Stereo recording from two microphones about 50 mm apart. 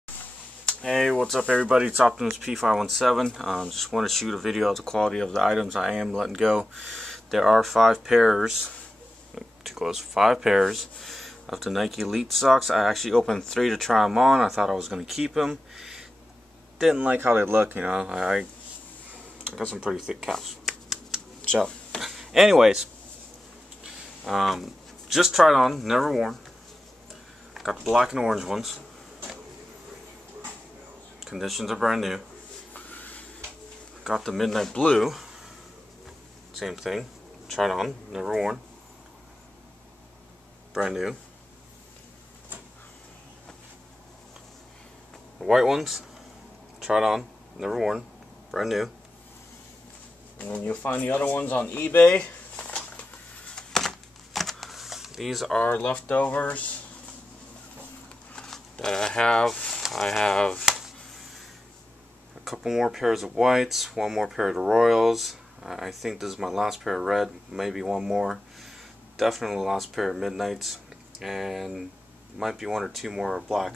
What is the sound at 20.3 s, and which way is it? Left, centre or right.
Shuffling cards, centre.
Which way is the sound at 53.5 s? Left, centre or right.
Centre.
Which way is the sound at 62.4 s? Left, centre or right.
Centre.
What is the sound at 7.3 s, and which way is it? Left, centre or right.
Speech, centre.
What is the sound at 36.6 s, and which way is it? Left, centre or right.
Speech, centre.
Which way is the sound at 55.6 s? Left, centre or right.
Left.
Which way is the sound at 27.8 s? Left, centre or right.
Centre.